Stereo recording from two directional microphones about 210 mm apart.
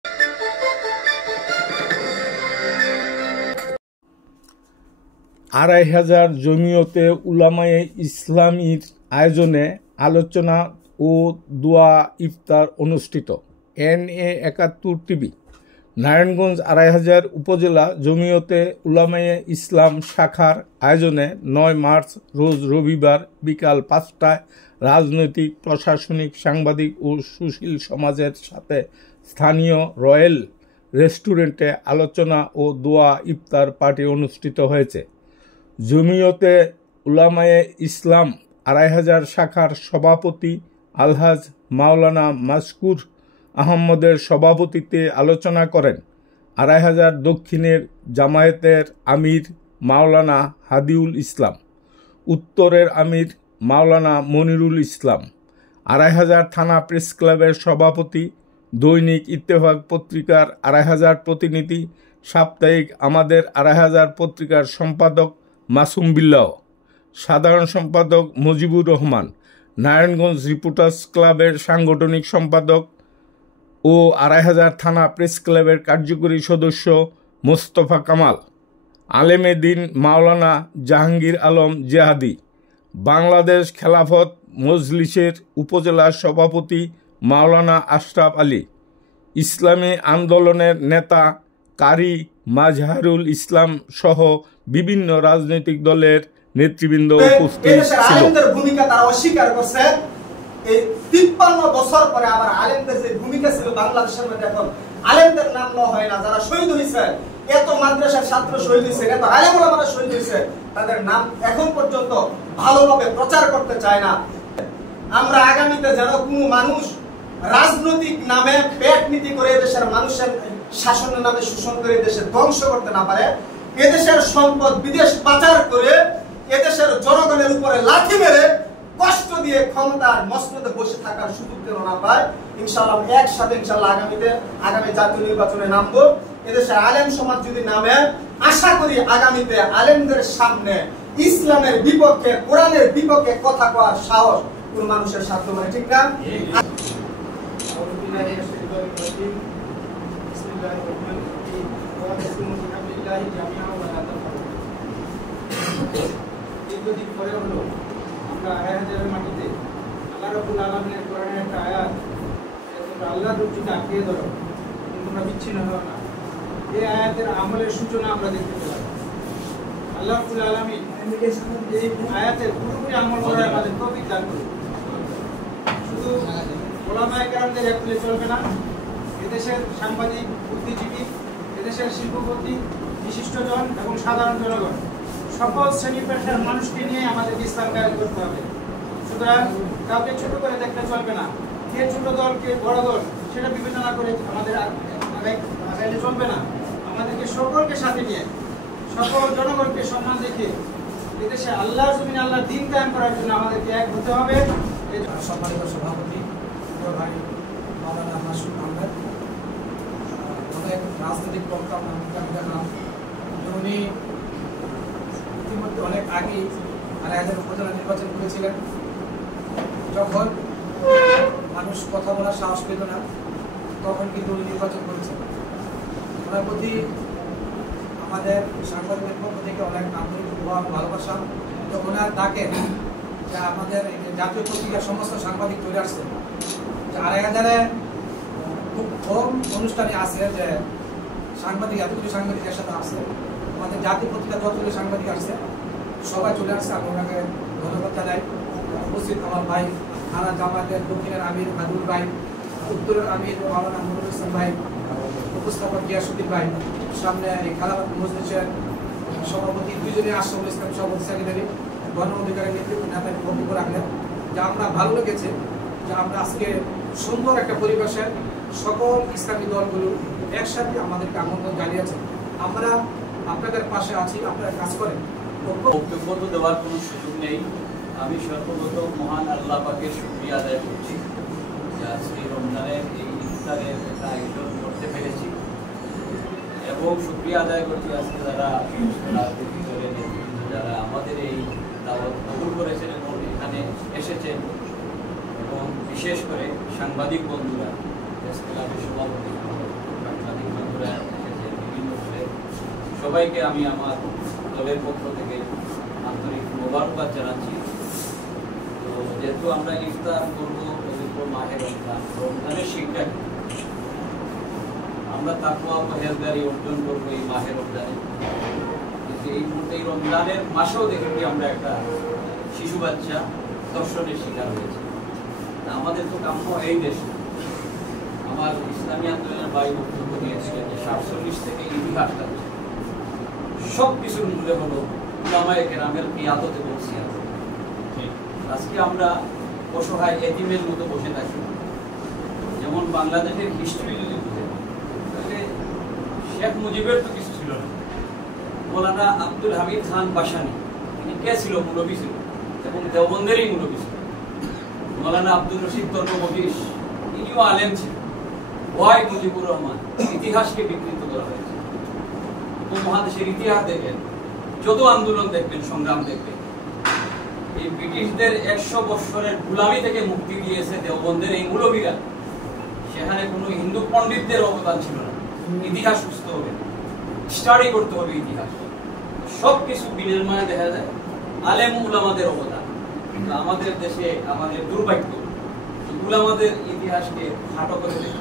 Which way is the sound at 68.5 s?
55° left (ahead or behind).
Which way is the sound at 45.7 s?
50° left (ahead or behind).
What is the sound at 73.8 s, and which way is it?
Speech, 60° left (ahead or behind).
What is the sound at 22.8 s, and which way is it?
Speech, 45° left (ahead or behind).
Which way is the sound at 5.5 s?
50° left (ahead or behind).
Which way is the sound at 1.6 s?
50° right (ahead or behind).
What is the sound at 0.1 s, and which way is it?
Music, 50° right (ahead or behind).